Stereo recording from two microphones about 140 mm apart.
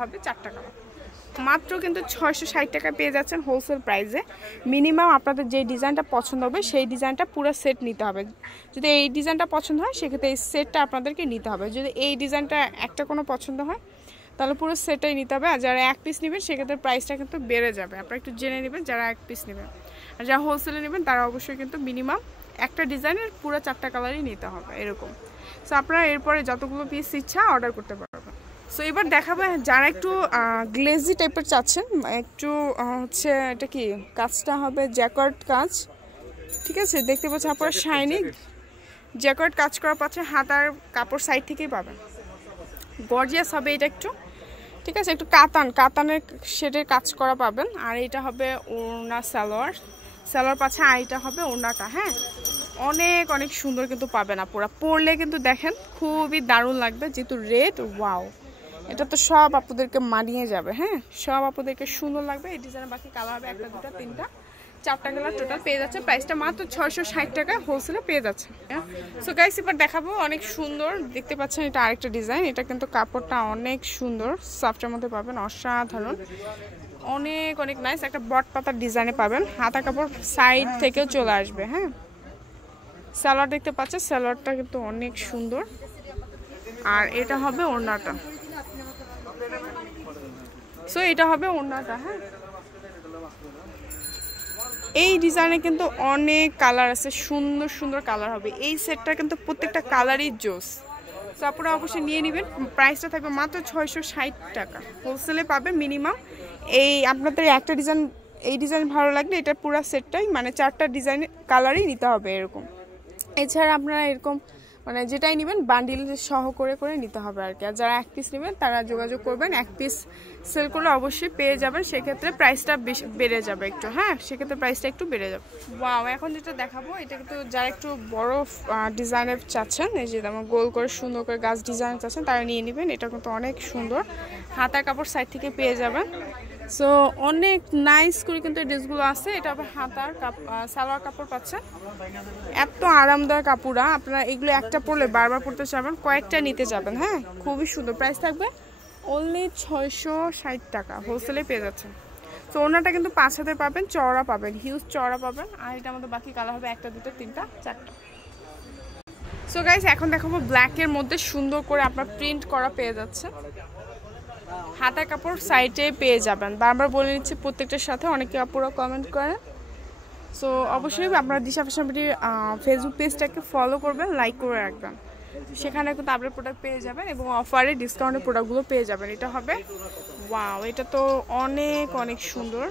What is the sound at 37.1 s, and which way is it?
Speech, centre (ahead or behind).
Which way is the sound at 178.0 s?
25° right (ahead or behind).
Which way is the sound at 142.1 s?
5° right (ahead or behind).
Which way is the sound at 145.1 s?
Centre (ahead or behind).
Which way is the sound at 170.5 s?
5° right (ahead or behind).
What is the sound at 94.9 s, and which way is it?
A woman's voice, centre (ahead or behind).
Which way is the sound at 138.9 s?
5° right (ahead or behind).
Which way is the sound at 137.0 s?
40° right (ahead or behind).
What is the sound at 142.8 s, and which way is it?
Speech, 20° right (ahead or behind).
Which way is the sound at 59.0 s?
20° right (ahead or behind).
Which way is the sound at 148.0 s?
30° right (ahead or behind).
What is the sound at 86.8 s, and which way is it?
A woman's voice, 5° right (ahead or behind).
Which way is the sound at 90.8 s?
Centre (ahead or behind).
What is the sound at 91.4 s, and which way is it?
Speech, 5° right (ahead or behind).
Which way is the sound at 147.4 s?
15° right (ahead or behind).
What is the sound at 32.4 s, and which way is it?
Speech, centre (ahead or behind).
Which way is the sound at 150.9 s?
Centre (ahead or behind).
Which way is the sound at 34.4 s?
25° right (ahead or behind).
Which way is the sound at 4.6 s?
20° right (ahead or behind).